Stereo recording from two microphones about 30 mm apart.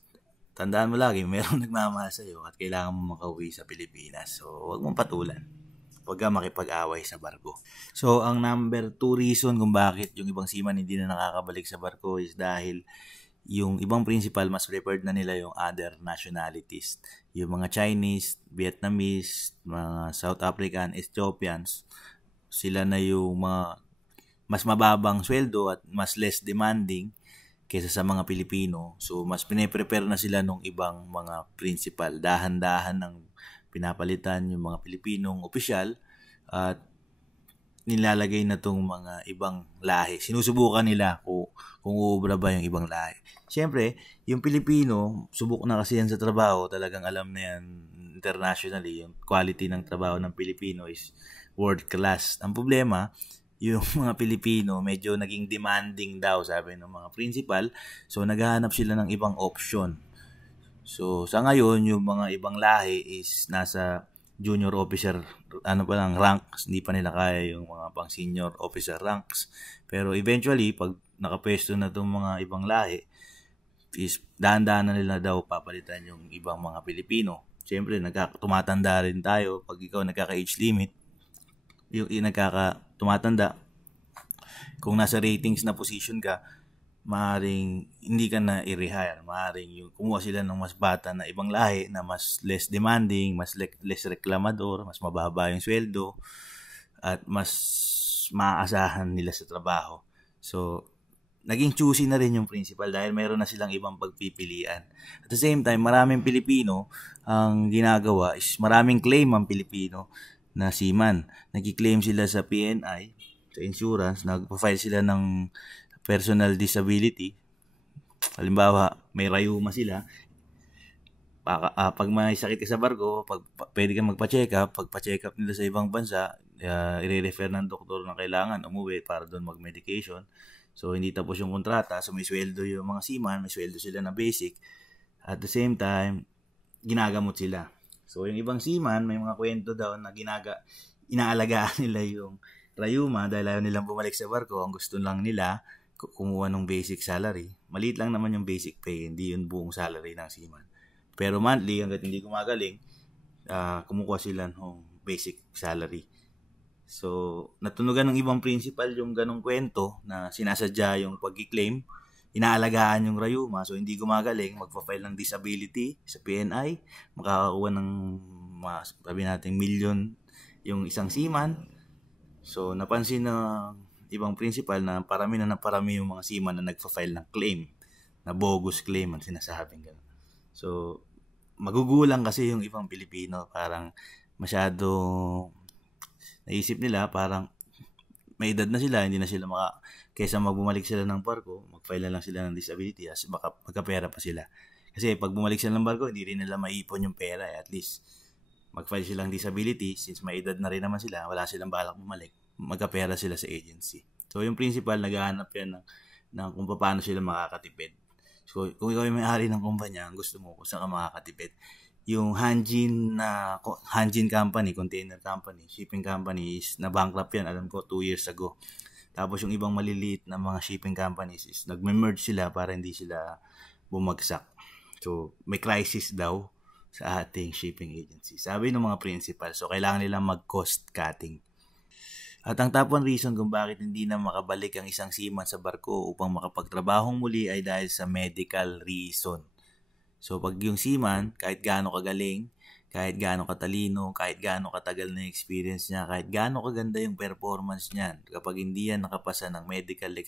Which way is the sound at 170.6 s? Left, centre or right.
Right.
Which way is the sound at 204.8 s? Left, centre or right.
Centre.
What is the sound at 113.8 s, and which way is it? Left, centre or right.
Speech, right.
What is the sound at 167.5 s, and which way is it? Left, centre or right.
Speech, right.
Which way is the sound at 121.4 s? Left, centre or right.
Right.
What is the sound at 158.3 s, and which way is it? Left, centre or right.
Speech, right.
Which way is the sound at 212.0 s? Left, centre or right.
Centre.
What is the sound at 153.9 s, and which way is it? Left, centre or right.
Speech, right.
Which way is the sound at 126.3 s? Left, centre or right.
Right.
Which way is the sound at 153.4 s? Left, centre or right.
Centre.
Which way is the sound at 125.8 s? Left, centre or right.
Centre.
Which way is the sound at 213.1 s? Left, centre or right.
Centre.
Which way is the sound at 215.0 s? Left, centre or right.
Centre.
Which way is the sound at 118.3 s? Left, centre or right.
Centre.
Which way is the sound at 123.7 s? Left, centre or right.
Left.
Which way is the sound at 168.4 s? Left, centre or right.
Centre.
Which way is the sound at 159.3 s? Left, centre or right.
Right.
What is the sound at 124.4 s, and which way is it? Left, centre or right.
Speech, centre.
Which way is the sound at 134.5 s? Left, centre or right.
Right.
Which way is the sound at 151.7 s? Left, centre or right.
Centre.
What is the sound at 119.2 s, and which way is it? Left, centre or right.
Speech, right.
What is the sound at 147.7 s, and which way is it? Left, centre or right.
Speech, centre.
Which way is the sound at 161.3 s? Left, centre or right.
Centre.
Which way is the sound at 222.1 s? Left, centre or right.
Centre.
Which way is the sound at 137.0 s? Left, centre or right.
Centre.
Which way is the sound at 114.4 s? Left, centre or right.
Centre.